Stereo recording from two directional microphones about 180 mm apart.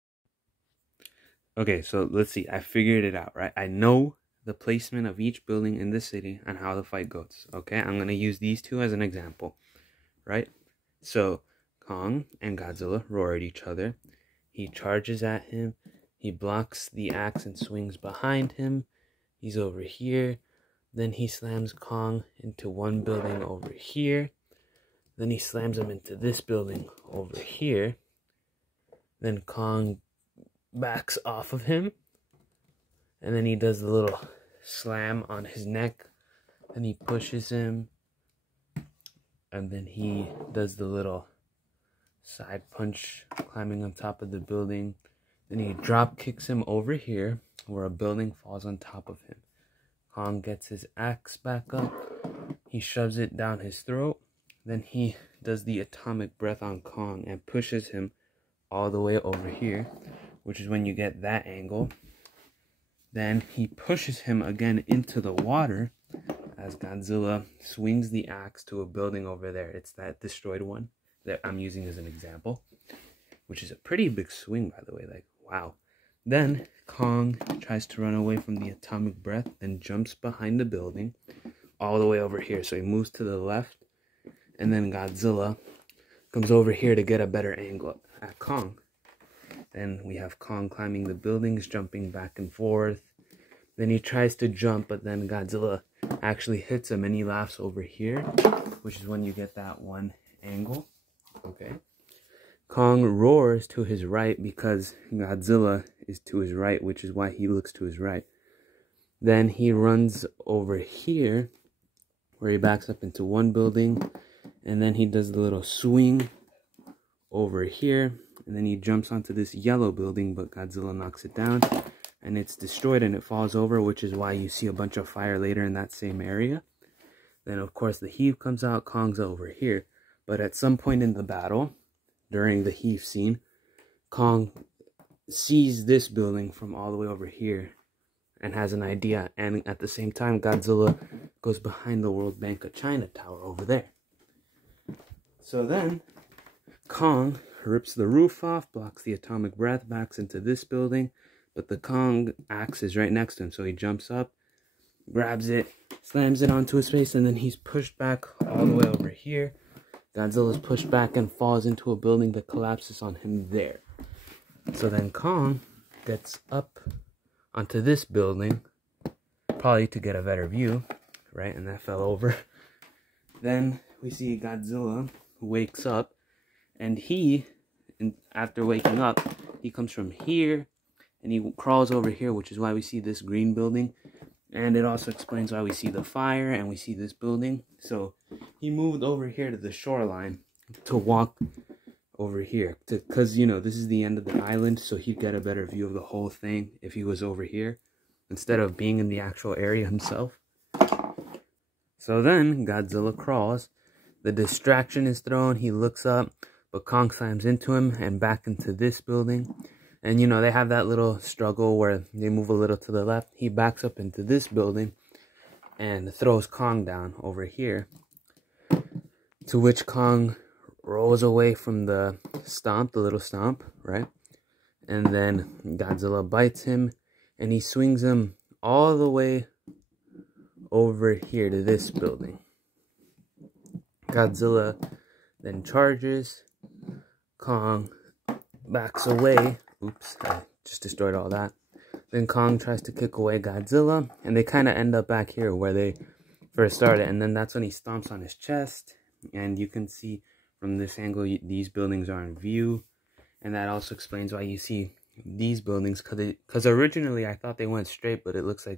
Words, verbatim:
Okay, so let's see. I figured it out, right? I know the placement of each building in the city and how the fight goes. Okay, I'm going to use these two as an example, right? So Kong and Godzilla roar at each other. He charges at him. He blocks the axe and swings behind him. He's over here. Then he slams Kong into one building over here. Then he slams him into this building over here. Then Kong backs off of him, and then he does the little slam on his neck, and he pushes him, and then he does the little side punch climbing on top of the building. Then he drop kicks him over here where a building falls on top of him. Kong gets his axe back up, he shoves it down his throat, then he does the atomic breath on Kong and pushes him all the way over here, which is when you get that angle. Then he pushes him again into the water as Godzilla swings the axe to a building over there. It's that destroyed one that I'm using as an example, which is a pretty big swing, by the way. Like, wow. Then Kong tries to run away from the atomic breath, then jumps behind the building all the way over here. So he moves to the left, and then Godzilla comes over here to get a better angle at Kong. Then we have Kong climbing the buildings, jumping back and forth. Then he tries to jump, but then Godzilla actually hits him, and he laughs over here, which is when you get that one angle. Okay. Kong roars to his right because Godzilla is to his right, which is why he looks to his right. Then he runs over here, where he backs up into one building, and then he does the little swing over here. And then he jumps onto this yellow building, but Godzilla knocks it down, and it's destroyed, and it falls over, which is why you see a bunch of fire later in that same area. Then, of course, the heave comes out. Kong's over here. But at some point in the battle, during the heave scene, Kong sees this building from all the way over here and has an idea. And at the same time, Godzilla goes behind the World Bank of China tower over there. So then, Kong rips the roof off, blocks the atomic breath, backs into this building, but the Kong axe is right next to him, so he jumps up, grabs it, slams it onto his face, and then he's pushed back all the way over here. Godzilla's pushed back and falls into a building that collapses on him there. So then Kong gets up onto this building, probably to get a better view, right? And that fell over. Then we see Godzilla wakes up, and he, after waking up, he comes from here, and he crawls over here, which is why we see this green building. And it also explains why we see the fire, and we see this building. So he moved over here to the shoreline to walk over here. Because, you know, this is the end of the island, so he'd get a better view of the whole thing if he was over here, instead of being in the actual area himself. So then Godzilla crawls. The distraction is thrown. He looks up. But Kong slams into him and back into this building. And, you know, they have that little struggle where they move a little to the left. He backs up into this building and throws Kong down over here. To which Kong rolls away from the stomp, the little stomp, right? And then Godzilla bites him, and he swings him all the way over here to this building. Godzilla then charges. Kong backs away. Oops, I just destroyed all that. Then Kong tries to kick away Godzilla, and they kind of end up back here where they first started. And then that's when he stomps on his chest, and you can see from this angle these buildings are in view. And that also explains why you see these buildings, because because originally I thought they went straight, but it looks like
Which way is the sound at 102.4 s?
15° right (ahead or behind).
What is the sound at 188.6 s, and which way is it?
Speech, 30° right (ahead or behind).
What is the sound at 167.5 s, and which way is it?
Speech, 5° right (ahead or behind).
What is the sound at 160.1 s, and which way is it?
Speech, 20° right (ahead or behind).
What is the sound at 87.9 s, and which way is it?
Speech, 15° right (ahead or behind).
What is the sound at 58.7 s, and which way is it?
Speech, 20° left (ahead or behind).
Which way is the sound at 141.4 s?
15° right (ahead or behind).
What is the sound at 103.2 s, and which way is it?
Speech, 15° right (ahead or behind).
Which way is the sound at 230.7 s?
15° right (ahead or behind).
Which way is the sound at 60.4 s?
10° right (ahead or behind).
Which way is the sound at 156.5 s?
15° right (ahead or behind).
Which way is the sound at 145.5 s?
25° right (ahead or behind).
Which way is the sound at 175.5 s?
10° left (ahead or behind).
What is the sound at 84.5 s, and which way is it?
Speech, 5° right (ahead or behind).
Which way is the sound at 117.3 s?
20° right (ahead or behind).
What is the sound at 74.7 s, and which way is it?
Speech, 10° right (ahead or behind).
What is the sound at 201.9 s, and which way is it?
Speech, 15° right (ahead or behind).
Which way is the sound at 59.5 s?
10° left (ahead or behind).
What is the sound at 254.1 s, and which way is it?
Speech, 10° left (ahead or behind).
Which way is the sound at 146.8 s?
15° right (ahead or behind).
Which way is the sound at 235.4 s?
15° right (ahead or behind).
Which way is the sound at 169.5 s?
10° right (ahead or behind).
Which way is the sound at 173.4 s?
10° right (ahead or behind).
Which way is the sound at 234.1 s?
15° right (ahead or behind).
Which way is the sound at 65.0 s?
10° right (ahead or behind).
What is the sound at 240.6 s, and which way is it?
Speech, 15° right (ahead or behind).